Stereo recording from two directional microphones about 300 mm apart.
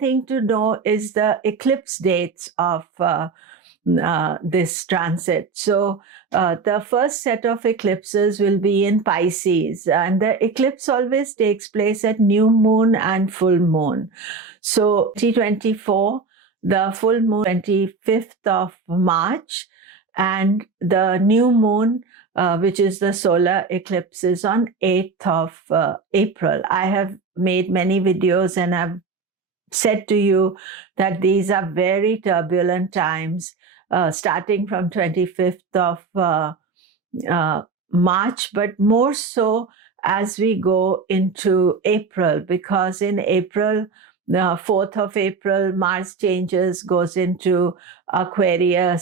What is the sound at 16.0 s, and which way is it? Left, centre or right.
Speech, right.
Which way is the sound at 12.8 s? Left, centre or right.
Centre.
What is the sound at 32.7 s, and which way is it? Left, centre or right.
Speech, centre.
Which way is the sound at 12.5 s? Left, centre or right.
Right.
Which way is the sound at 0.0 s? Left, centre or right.
Centre.